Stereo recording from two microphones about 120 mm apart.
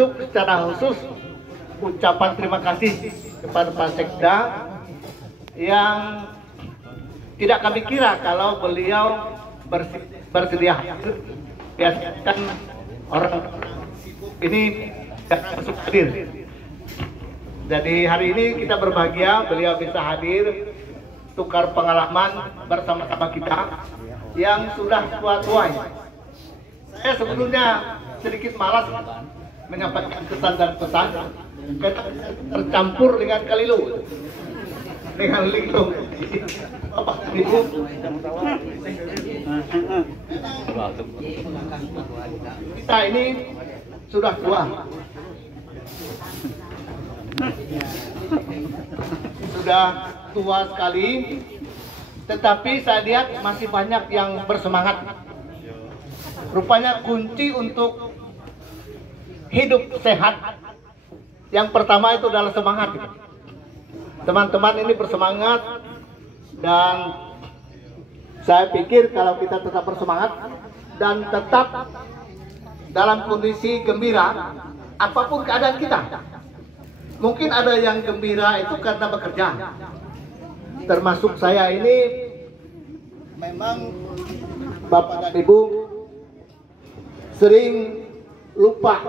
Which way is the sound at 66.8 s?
5° right (ahead or behind).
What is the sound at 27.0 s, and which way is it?
A man's voice, centre (ahead or behind).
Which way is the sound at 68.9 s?
25° right (ahead or behind).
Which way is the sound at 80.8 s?
20° right (ahead or behind).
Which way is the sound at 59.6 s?
15° right (ahead or behind).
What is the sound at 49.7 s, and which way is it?
A man's voice, 5° right (ahead or behind).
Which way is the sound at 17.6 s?
15° left (ahead or behind).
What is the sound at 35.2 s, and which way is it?
Speech, 20° right (ahead or behind).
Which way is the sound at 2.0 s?
5° left (ahead or behind).